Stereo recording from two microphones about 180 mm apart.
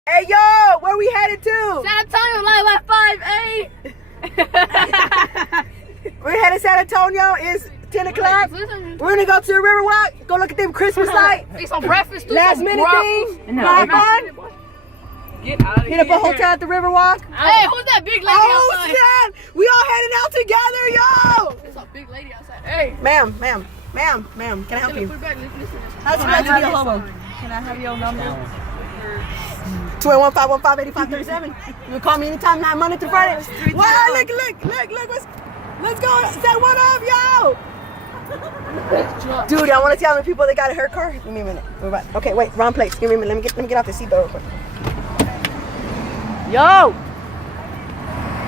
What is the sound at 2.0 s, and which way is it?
Speech, 15° right (ahead or behind).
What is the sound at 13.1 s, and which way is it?
Speech, 10° left (ahead or behind).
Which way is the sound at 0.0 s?
10° right (ahead or behind).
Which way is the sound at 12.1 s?
15° left (ahead or behind).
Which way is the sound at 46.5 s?
Centre (ahead or behind).